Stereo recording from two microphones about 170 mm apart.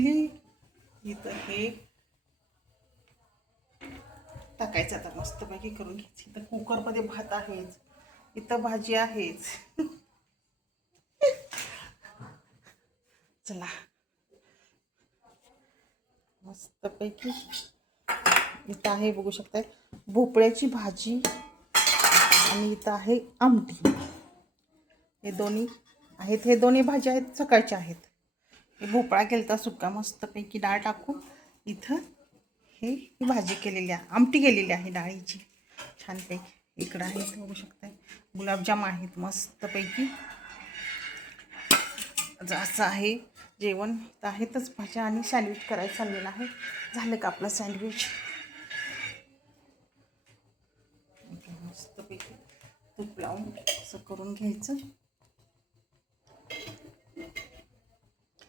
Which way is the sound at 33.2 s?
5° right (ahead or behind).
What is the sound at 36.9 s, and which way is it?
A woman's voice, 5° right (ahead or behind).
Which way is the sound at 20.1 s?
15° right (ahead or behind).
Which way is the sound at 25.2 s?
15° right (ahead or behind).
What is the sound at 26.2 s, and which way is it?
Speech, 15° right (ahead or behind).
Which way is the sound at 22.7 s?
15° right (ahead or behind).